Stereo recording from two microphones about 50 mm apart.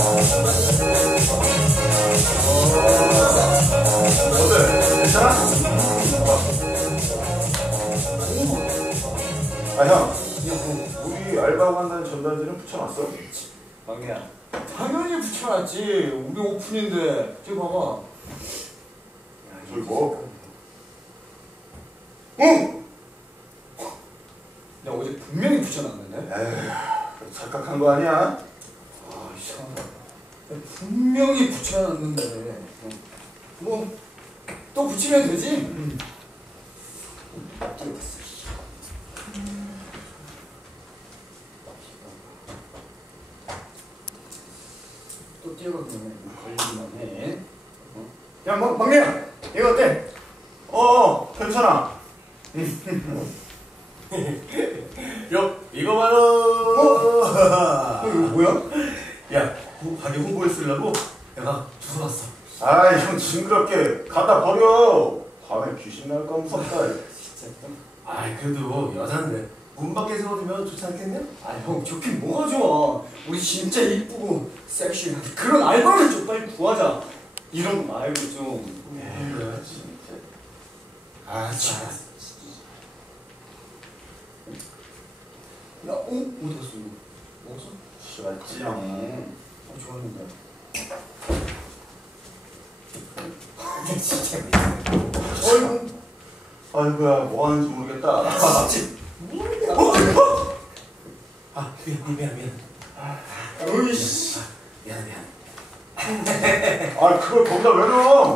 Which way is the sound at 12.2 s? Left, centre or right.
Centre.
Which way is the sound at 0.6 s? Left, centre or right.
Right.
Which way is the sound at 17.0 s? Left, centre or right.
Centre.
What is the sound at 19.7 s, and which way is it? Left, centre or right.
Speech, centre.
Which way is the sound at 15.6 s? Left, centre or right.
Right.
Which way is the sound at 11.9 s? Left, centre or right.
Right.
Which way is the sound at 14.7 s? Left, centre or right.
Centre.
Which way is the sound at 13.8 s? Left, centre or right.
Centre.